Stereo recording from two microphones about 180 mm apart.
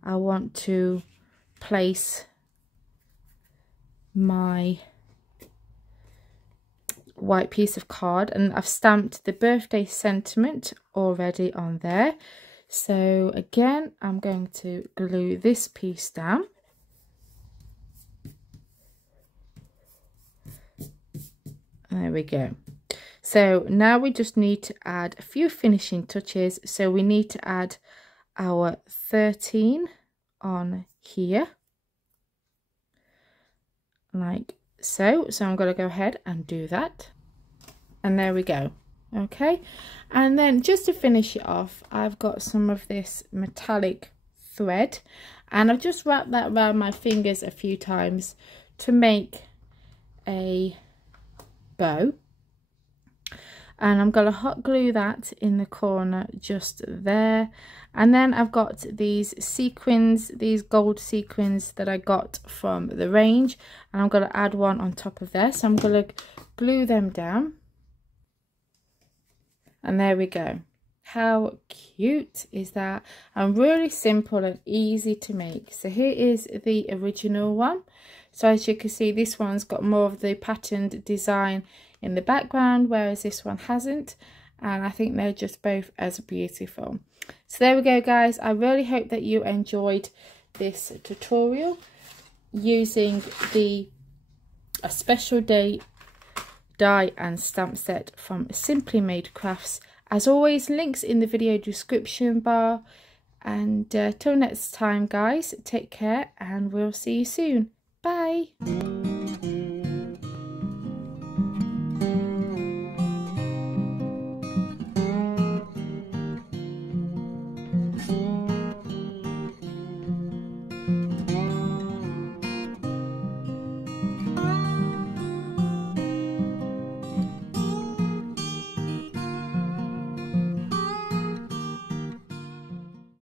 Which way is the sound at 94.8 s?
30° right (ahead or behind).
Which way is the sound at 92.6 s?
30° right (ahead or behind).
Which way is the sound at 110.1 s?
75° right (ahead or behind).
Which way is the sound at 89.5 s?
25° right (ahead or behind).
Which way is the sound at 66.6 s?
20° left (ahead or behind).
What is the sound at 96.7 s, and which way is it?
A woman's voice, 5° right (ahead or behind).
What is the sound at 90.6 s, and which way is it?
Speech, 40° right (ahead or behind).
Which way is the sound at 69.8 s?
5° right (ahead or behind).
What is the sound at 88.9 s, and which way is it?
A woman's voice, 5° right (ahead or behind).